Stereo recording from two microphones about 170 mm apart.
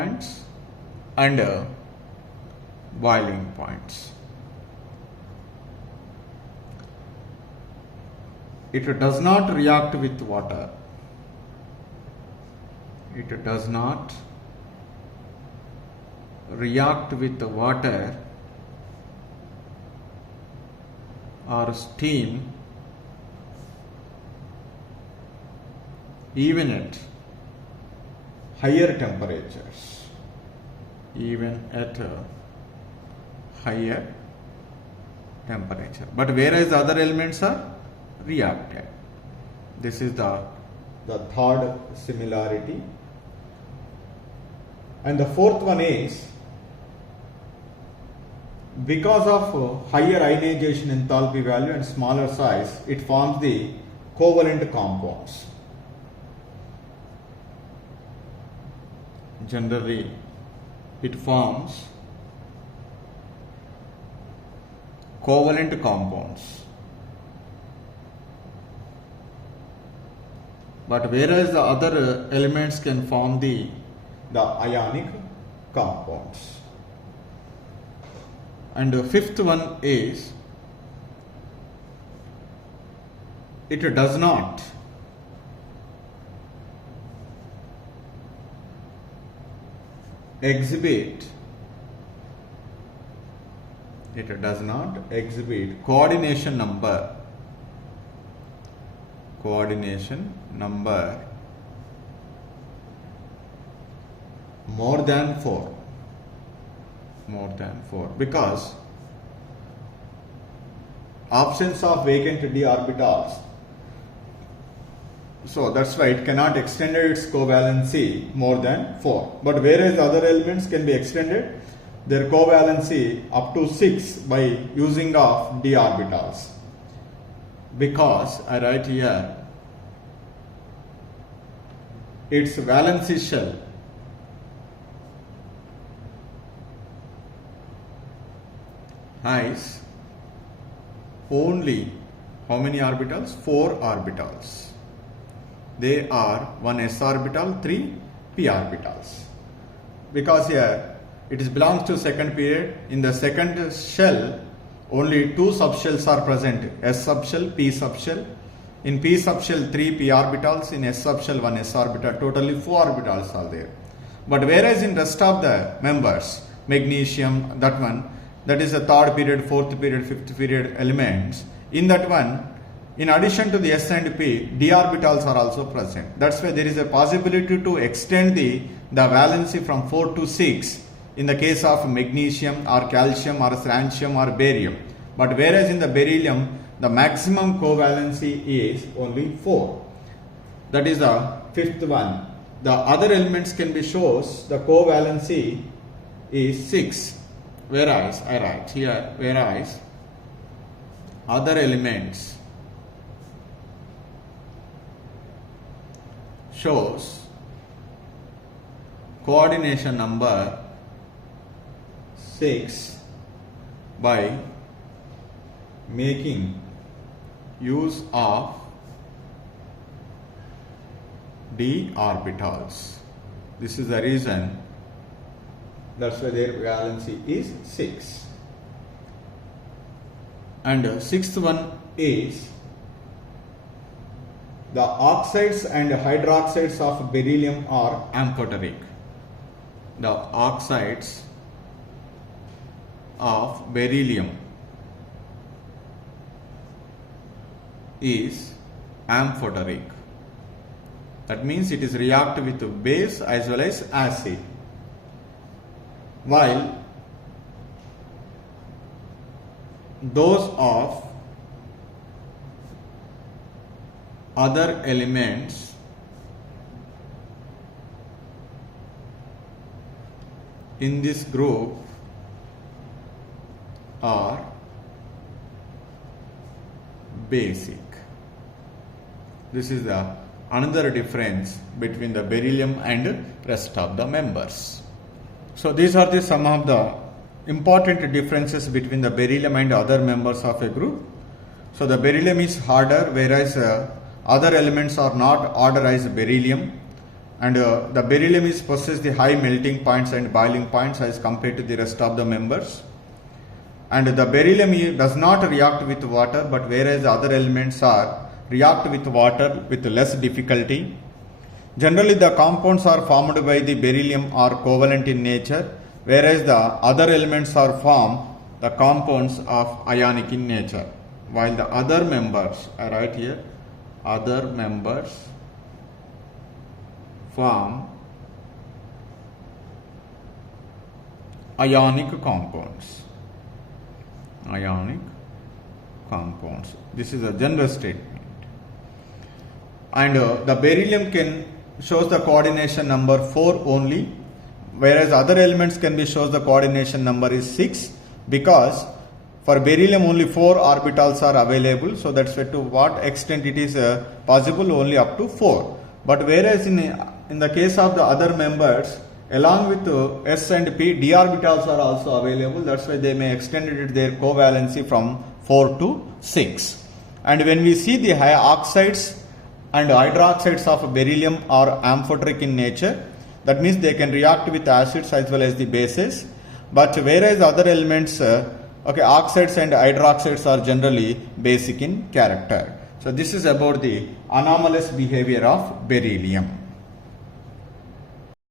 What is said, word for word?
points under boiling points. It does not react with water. It does not react with the water or steam even at higher temperatures. Even at a higher temperature. But whereas other elements are reacted. This is the, the third similarity. And the fourth one is, because of higher ionization enthalpy value and smaller size, it forms the covalent compounds. Generally, it forms covalent compounds. But whereas the other elements can form the, the ionic compounds. And the fifth one is, it does not exhibit it does not exhibit coordination number coordination number more than four more than four because absence of vacant d orbitals, so that's why it cannot extend its covalency more than four. But whereas other elements can be extended their covalency up to six by using of d orbitals. Because I write here its valency shell has only how many orbitals? Four orbitals. They are one s orbital, three p orbitals. Because here it belongs to second period. In the second shell, only two subshells are present, s subshell, p subshell. In p subshell, three p orbitals. In s subshell, one s orbital. Totally four orbitals are there. But whereas in rest of the members, magnesium, that one, that is the third period, fourth period, fifth period elements. In that one, in addition to the s and p, d orbitals are also present. That's why there is a possibility to extend the, the valency from four to six in the case of magnesium or calcium or strontium or barium. But whereas in the beryllium, the maximum covalency is only four. That is the fifth one. The other elements can be shows the covalency is six. Whereas, I write here, whereas other elements shows coordination number six by making use of d orbitals. This is the reason, that's why their valency is six. And uh, sixth one is the oxides and hydroxides of beryllium are amphoteric. The oxides of beryllium is amphoteric. That means it is react with base as well as acid. While those of other elements in this group are basic. This is the another difference between the beryllium and rest of the members. So these are the some of the important differences between the beryllium and other members of a group. So the beryllium is harder, whereas uh, other elements are not harder as beryllium, and uh, the beryllium is possesses the high melting points and boiling points as compared to the rest of the members. And the beryllium does not react with water, but whereas the other elements are react with water with less difficulty. Generally the compounds are formed by the beryllium are covalent in nature, whereas the other elements are formed the compounds of ionic in nature. While the other members, I write here, other members form ionic compounds. Ionic compounds. This is a general statement. And uh, the beryllium can shows the coordination number four only, whereas other elements can be shows the coordination number is six, because for beryllium only four orbitals are available. So that's why to what extent it is uh, possible, only up to four. But whereas in in the case of the other members, along with uh, s and p, d orbitals are also available. That's why they may extend it their covalency from four to six. And when we see the high oxides and hydroxides of beryllium are amphoteric in nature, that means they can react with acids as well as the bases. But whereas other elements, uh, okay, oxides and hydroxides are generally basic in character. So this is about the anomalous behavior of beryllium.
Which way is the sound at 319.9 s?
60° left (ahead or behind).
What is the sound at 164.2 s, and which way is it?
A man's voice, 70° left (ahead or behind).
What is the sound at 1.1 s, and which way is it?
A man's voice, 65° left (ahead or behind).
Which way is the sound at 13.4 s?
70° left (ahead or behind).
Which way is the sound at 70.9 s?
65° left (ahead or behind).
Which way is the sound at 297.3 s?
65° left (ahead or behind).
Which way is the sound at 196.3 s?
65° left (ahead or behind).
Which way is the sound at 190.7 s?
65° left (ahead or behind).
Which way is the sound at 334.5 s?
60° left (ahead or behind).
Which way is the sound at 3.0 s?
70° left (ahead or behind).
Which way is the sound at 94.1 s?
70° left (ahead or behind).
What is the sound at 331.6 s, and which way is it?
A man's voice, 55° left (ahead or behind).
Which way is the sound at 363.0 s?
60° left (ahead or behind).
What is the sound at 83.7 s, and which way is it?
A man's voice, 70° left (ahead or behind).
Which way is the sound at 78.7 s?
65° left (ahead or behind).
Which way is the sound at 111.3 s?
70° left (ahead or behind).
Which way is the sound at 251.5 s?
65° left (ahead or behind).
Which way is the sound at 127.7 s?
65° left (ahead or behind).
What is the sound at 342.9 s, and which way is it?
A man's voice, 65° left (ahead or behind).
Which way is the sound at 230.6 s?
60° left (ahead or behind).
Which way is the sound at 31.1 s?
65° left (ahead or behind).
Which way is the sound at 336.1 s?
60° left (ahead or behind).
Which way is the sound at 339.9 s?
65° left (ahead or behind).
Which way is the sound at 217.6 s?
65° left (ahead or behind).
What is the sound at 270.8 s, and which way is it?
Speech, 65° left (ahead or behind).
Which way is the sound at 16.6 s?
70° left (ahead or behind).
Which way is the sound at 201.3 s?
65° left (ahead or behind).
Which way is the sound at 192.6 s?
65° left (ahead or behind).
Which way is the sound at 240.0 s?
65° left (ahead or behind).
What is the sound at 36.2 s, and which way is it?
A man's voice, 65° left (ahead or behind).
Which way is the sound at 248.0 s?
65° left (ahead or behind).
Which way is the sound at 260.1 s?
65° left (ahead or behind).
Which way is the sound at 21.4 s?
65° left (ahead or behind).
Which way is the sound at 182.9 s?
65° left (ahead or behind).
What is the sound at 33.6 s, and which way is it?
A man's voice, 65° left (ahead or behind).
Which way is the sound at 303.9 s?
65° left (ahead or behind).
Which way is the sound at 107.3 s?
75° left (ahead or behind).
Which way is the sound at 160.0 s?
65° left (ahead or behind).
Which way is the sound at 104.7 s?
70° left (ahead or behind).